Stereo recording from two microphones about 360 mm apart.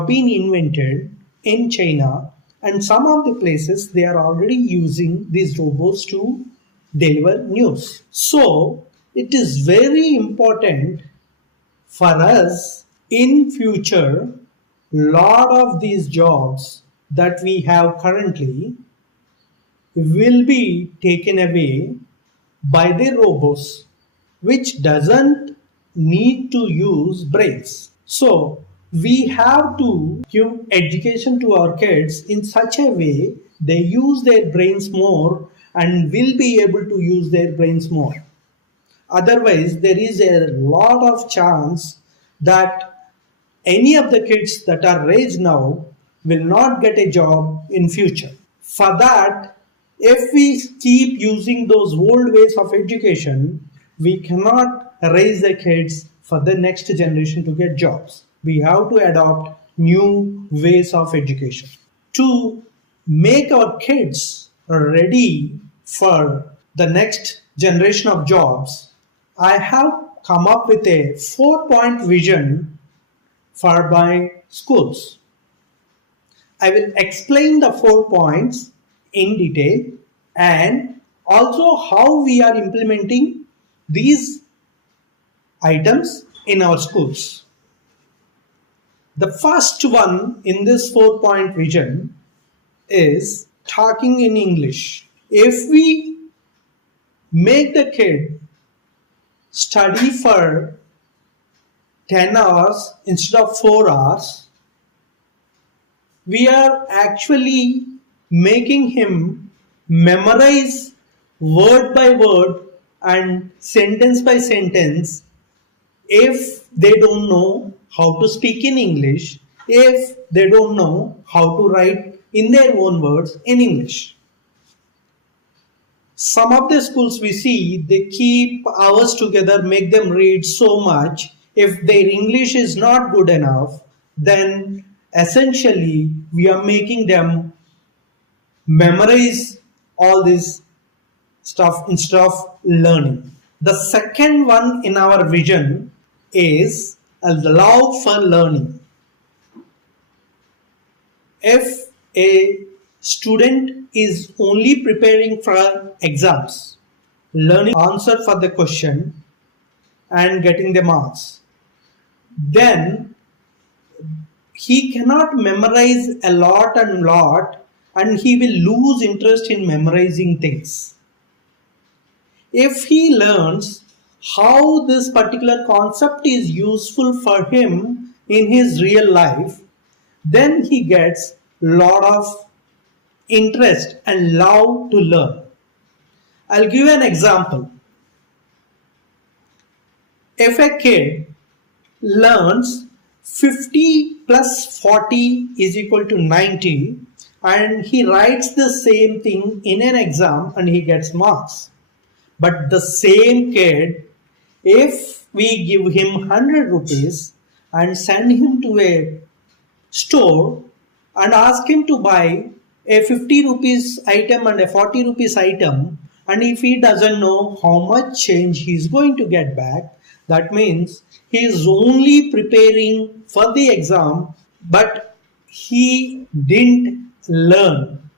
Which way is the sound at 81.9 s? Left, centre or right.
Left.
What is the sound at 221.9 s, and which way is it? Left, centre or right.
Speech, left.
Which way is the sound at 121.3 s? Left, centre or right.
Left.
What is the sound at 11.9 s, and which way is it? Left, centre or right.
A man's voice, left.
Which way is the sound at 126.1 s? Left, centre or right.
Left.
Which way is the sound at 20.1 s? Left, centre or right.
Left.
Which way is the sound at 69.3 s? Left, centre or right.
Left.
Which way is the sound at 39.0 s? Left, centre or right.
Left.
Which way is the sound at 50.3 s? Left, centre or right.
Left.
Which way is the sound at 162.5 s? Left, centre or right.
Left.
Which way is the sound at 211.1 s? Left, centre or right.
Left.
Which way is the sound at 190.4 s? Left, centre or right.
Left.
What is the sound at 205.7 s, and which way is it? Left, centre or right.
Speech, left.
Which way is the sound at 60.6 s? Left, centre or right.
Left.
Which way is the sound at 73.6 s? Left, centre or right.
Left.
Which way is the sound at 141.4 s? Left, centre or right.
Left.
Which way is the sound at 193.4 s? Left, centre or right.
Left.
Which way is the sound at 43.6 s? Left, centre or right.
Left.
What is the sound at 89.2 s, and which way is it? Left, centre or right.
Speech, left.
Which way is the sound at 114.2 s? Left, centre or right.
Left.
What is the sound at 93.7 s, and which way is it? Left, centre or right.
Speech, left.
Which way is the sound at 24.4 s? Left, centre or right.
Left.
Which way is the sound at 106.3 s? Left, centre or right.
Left.